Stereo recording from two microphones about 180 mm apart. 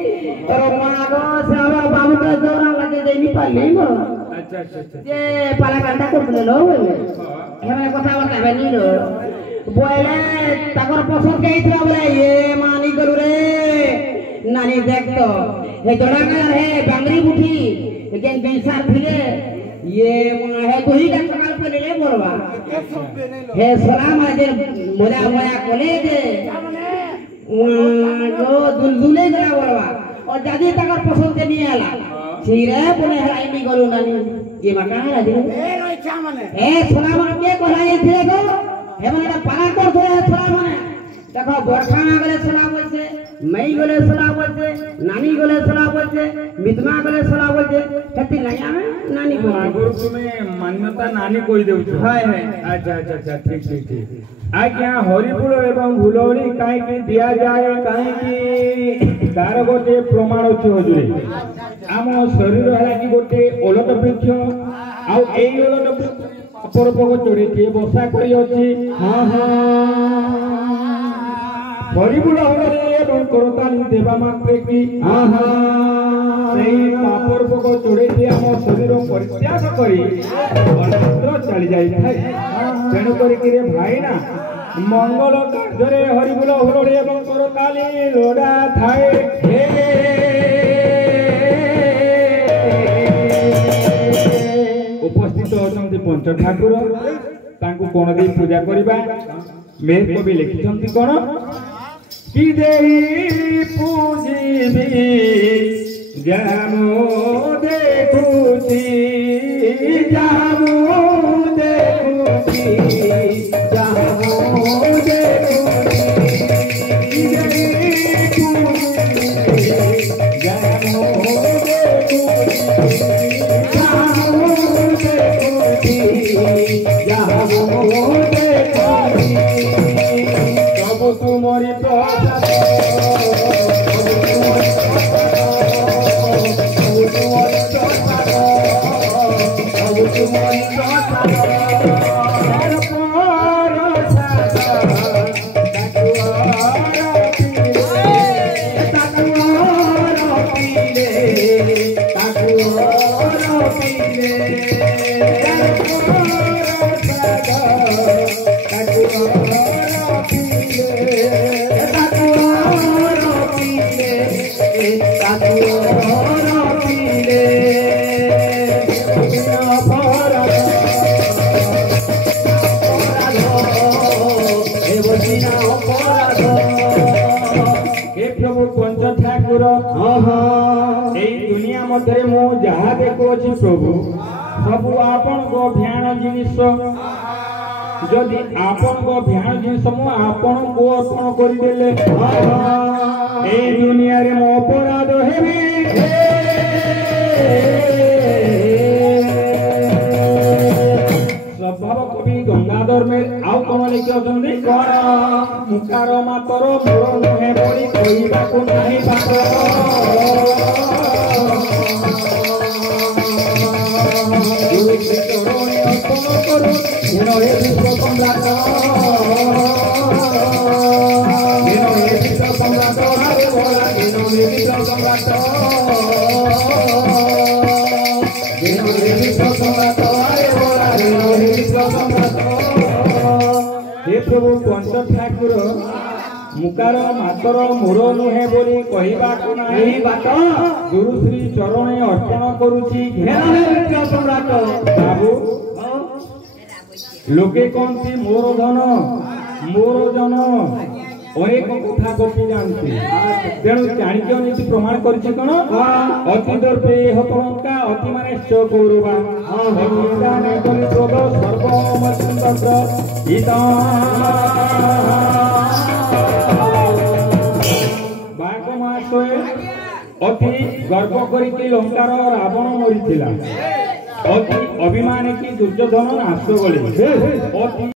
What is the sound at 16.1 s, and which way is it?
A man's voice, 45° left (ahead or behind).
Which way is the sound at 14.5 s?
35° left (ahead or behind).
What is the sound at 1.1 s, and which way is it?
Music, 25° left (ahead or behind).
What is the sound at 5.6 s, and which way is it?
A man's voice, 20° left (ahead or behind).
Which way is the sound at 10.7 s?
30° left (ahead or behind).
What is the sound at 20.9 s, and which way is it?
A man's voice, 55° left (ahead or behind).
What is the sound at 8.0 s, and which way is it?
A man's voice, 30° left (ahead or behind).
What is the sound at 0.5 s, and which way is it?
A man's voice, 40° left (ahead or behind).